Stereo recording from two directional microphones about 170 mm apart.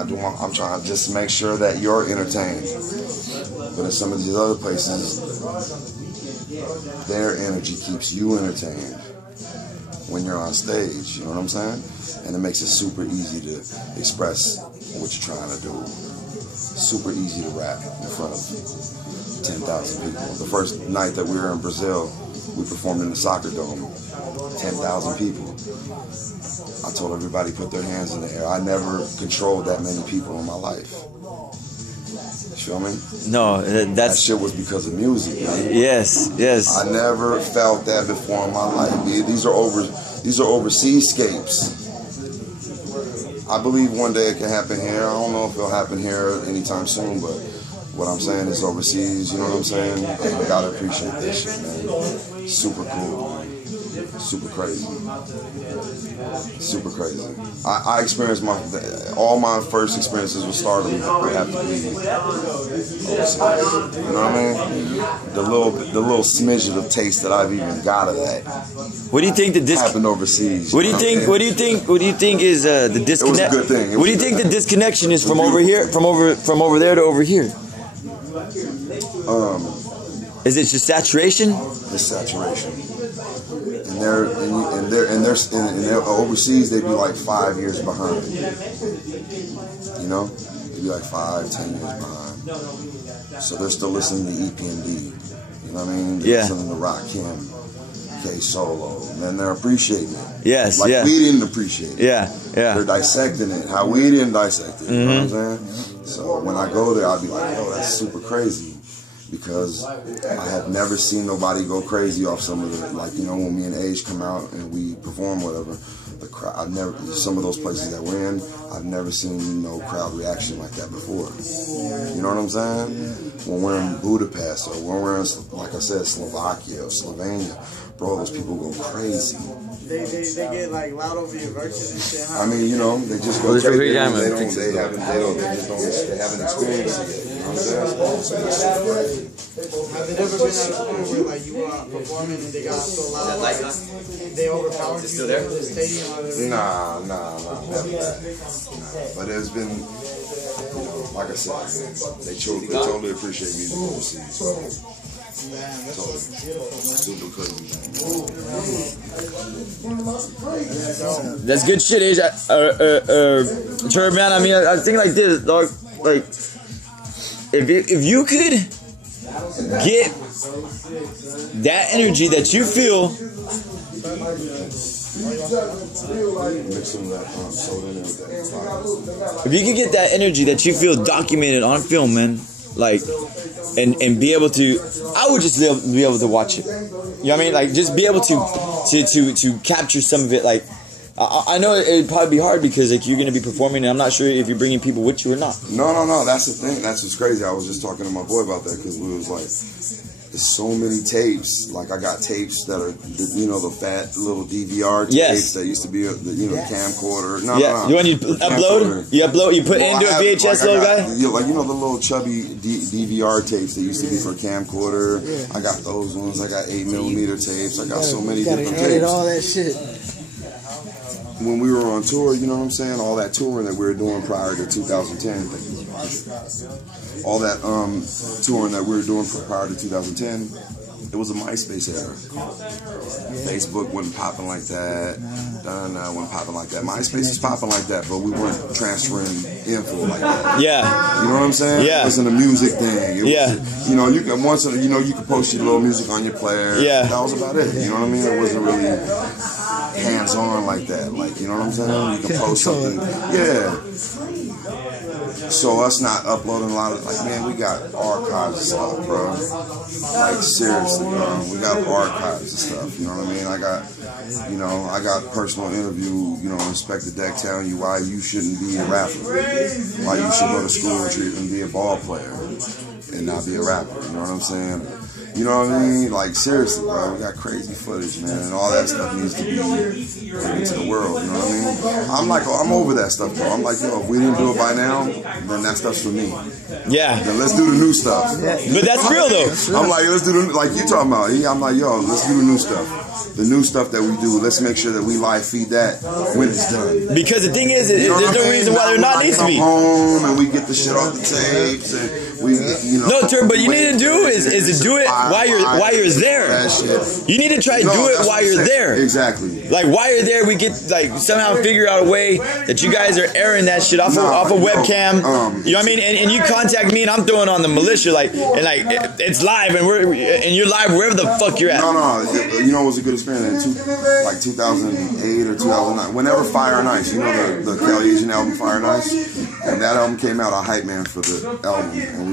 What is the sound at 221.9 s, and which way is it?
Speech, 15° left (ahead or behind).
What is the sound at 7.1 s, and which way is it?
Speech, 25° left (ahead or behind).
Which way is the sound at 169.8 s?
50° left (ahead or behind).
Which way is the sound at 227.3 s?
20° left (ahead or behind).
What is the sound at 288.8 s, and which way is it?
Speech, 35° left (ahead or behind).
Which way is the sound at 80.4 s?
55° left (ahead or behind).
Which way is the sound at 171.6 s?
45° left (ahead or behind).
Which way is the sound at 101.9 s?
55° left (ahead or behind).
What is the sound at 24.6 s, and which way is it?
Speech, 20° left (ahead or behind).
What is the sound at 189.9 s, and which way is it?
A man's voice, 35° left (ahead or behind).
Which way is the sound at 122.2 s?
20° left (ahead or behind).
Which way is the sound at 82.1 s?
20° left (ahead or behind).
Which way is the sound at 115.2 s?
25° left (ahead or behind).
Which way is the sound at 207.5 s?
40° left (ahead or behind).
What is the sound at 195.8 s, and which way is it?
A man's voice, 15° left (ahead or behind).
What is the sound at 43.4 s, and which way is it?
Speech, 25° left (ahead or behind).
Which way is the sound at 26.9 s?
20° left (ahead or behind).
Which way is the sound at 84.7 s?
25° left (ahead or behind).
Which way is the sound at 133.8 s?
5° left (ahead or behind).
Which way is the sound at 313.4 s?
35° left (ahead or behind).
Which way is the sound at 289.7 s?
20° left (ahead or behind).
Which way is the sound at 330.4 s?
20° left (ahead or behind).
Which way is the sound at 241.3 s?
25° left (ahead or behind).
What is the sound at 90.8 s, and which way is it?
Speech, 25° left (ahead or behind).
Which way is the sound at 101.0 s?
25° left (ahead or behind).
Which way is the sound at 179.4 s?
30° left (ahead or behind).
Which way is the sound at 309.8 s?
40° left (ahead or behind).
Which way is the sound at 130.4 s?
20° left (ahead or behind).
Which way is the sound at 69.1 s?
45° left (ahead or behind).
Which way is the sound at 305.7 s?
45° left (ahead or behind).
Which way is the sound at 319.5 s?
45° left (ahead or behind).